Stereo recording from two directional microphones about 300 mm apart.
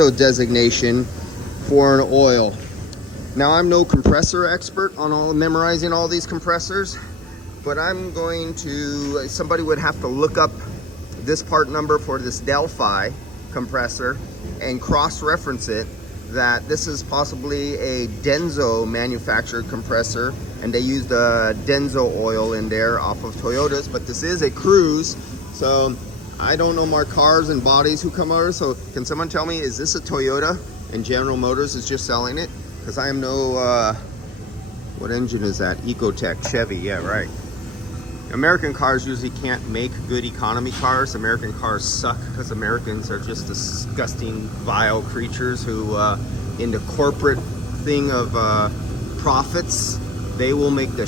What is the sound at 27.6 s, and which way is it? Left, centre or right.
Speech, left.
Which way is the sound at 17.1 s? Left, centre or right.
Centre.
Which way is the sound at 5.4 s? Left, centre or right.
Centre.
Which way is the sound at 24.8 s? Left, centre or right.
Left.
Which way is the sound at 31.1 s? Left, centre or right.
Left.